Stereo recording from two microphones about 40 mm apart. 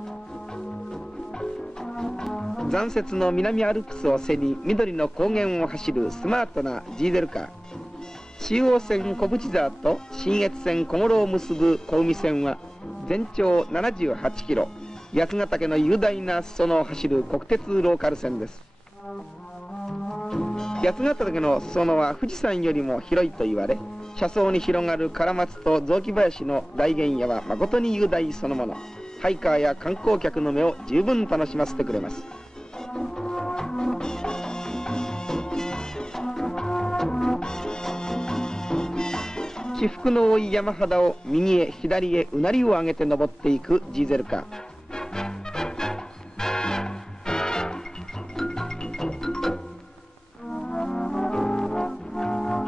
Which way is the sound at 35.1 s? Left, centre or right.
Centre.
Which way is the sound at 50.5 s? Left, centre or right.
Centre.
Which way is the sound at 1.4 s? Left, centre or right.
Centre.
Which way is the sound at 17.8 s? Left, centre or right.
Centre.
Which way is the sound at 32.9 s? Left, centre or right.
Centre.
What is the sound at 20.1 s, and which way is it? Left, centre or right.
Speech, centre.